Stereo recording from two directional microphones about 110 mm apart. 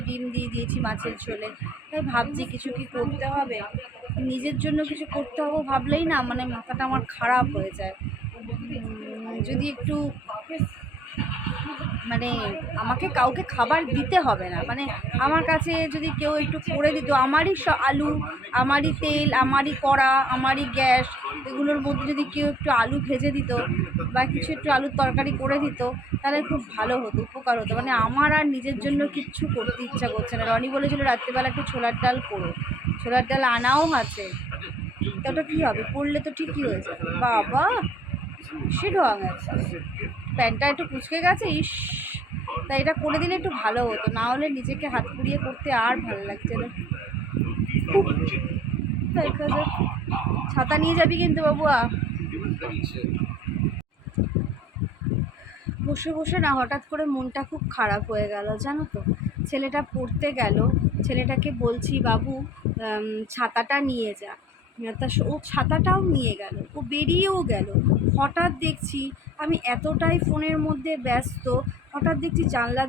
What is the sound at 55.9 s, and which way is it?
A woman's voice, 30° right (ahead or behind).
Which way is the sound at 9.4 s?
10° right (ahead or behind).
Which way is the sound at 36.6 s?
25° right (ahead or behind).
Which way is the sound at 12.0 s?
10° right (ahead or behind).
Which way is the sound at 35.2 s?
20° right (ahead or behind).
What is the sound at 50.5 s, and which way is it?
Speech, 30° right (ahead or behind).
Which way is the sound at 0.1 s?
15° right (ahead or behind).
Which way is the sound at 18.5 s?
10° right (ahead or behind).